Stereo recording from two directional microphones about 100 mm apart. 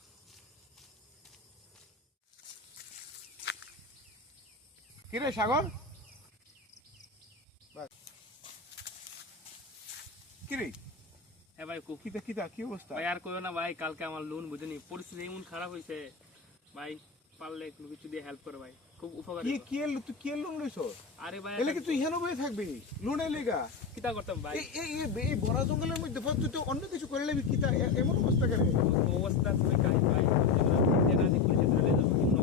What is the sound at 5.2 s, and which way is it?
Speech, 40° right (ahead or behind).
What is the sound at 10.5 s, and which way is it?
Speech, 10° right (ahead or behind).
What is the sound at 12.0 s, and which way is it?
Speech, centre (ahead or behind).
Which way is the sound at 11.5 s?
15° right (ahead or behind).